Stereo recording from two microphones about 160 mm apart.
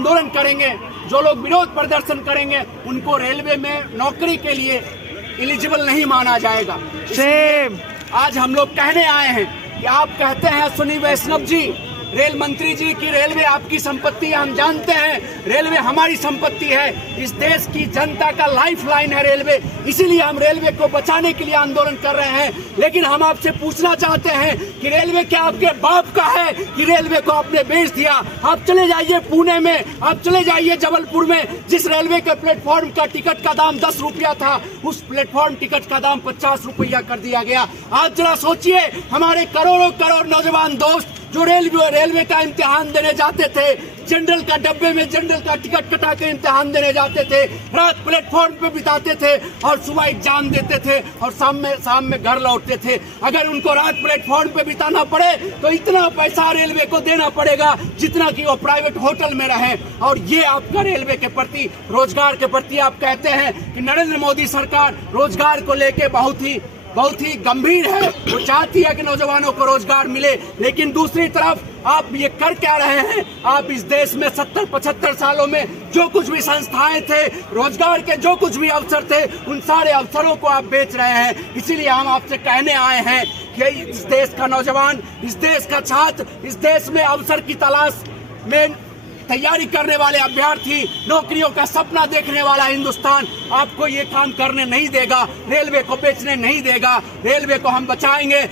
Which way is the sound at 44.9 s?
40° right (ahead or behind).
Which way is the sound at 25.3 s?
45° right (ahead or behind).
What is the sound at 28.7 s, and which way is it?
A man's voice, 25° right (ahead or behind).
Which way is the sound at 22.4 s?
40° right (ahead or behind).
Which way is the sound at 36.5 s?
25° right (ahead or behind).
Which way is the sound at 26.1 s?
30° right (ahead or behind).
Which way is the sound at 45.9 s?
30° right (ahead or behind).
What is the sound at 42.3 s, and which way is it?
A man's voice, 40° right (ahead or behind).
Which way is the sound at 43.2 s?
25° right (ahead or behind).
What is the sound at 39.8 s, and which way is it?
A man's voice, 45° right (ahead or behind).